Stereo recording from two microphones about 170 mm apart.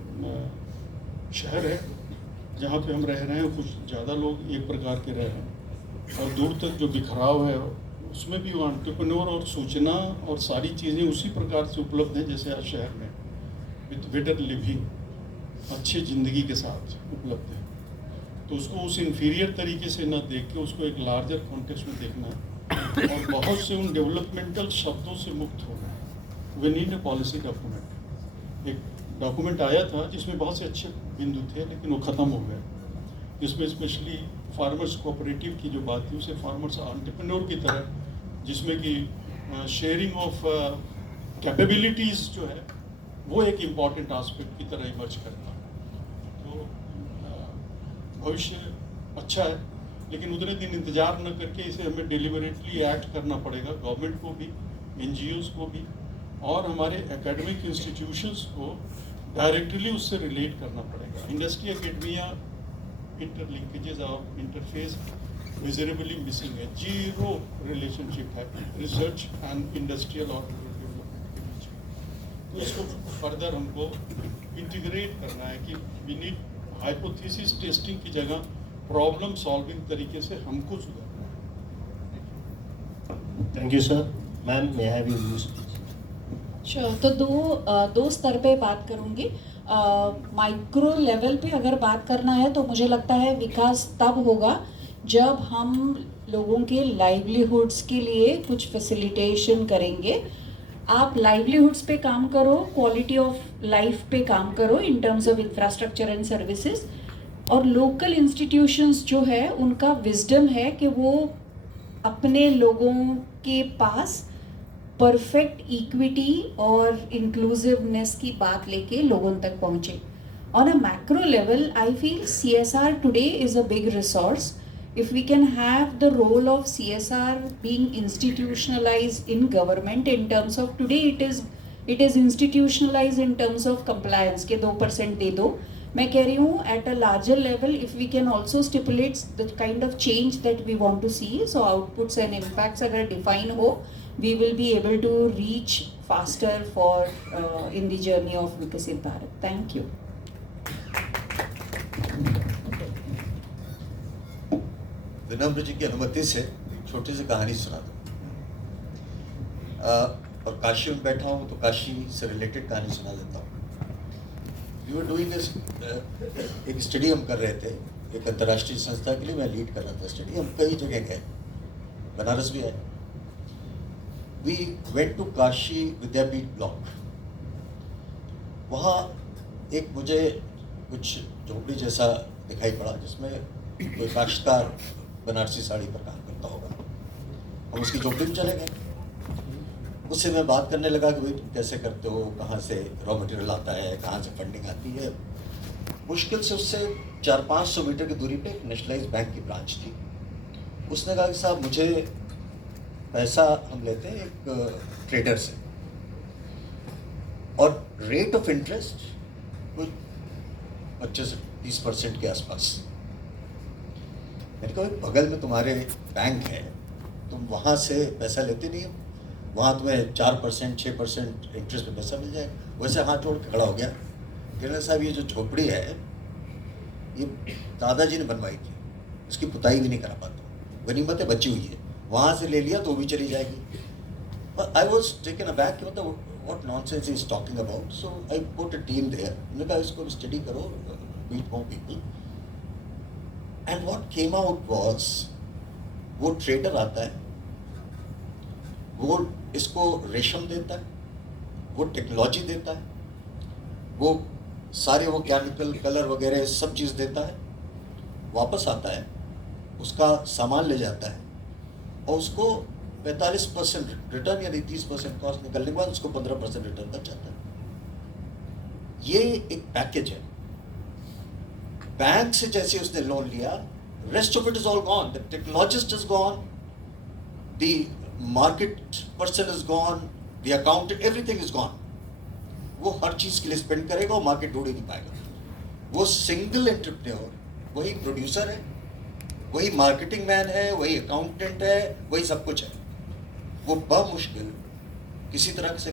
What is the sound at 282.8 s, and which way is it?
A man's voice, 40° right (ahead or behind).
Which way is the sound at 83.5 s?
45° right (ahead or behind).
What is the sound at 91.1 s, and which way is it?
A woman's voice, 40° right (ahead or behind).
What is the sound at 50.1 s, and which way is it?
A man's voice, 45° right (ahead or behind).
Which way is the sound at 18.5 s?
45° right (ahead or behind).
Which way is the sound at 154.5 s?
45° right (ahead or behind).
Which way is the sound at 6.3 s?
40° right (ahead or behind).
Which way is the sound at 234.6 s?
45° right (ahead or behind).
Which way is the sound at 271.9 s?
40° right (ahead or behind).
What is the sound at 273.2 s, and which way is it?
A man's voice, 40° right (ahead or behind).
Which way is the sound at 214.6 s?
50° right (ahead or behind).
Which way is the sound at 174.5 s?
45° right (ahead or behind).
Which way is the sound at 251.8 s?
40° right (ahead or behind).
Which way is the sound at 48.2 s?
45° right (ahead or behind).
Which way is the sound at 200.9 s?
45° right (ahead or behind).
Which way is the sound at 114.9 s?
45° right (ahead or behind).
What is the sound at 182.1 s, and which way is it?
Speech, 45° right (ahead or behind).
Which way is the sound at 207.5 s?
55° right (ahead or behind).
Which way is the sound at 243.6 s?
45° right (ahead or behind).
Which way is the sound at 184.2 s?
45° right (ahead or behind).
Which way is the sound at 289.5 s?
75° right (ahead or behind).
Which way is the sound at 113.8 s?
40° right (ahead or behind).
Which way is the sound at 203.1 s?
50° right (ahead or behind).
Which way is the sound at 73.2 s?
45° right (ahead or behind).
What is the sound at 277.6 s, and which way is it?
A man's voice, 40° right (ahead or behind).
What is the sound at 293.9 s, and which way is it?
A man's voice, 85° right.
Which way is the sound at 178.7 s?
45° right (ahead or behind).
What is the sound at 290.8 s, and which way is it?
Speech, 80° right.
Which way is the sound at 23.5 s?
50° right (ahead or behind).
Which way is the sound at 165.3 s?
45° right (ahead or behind).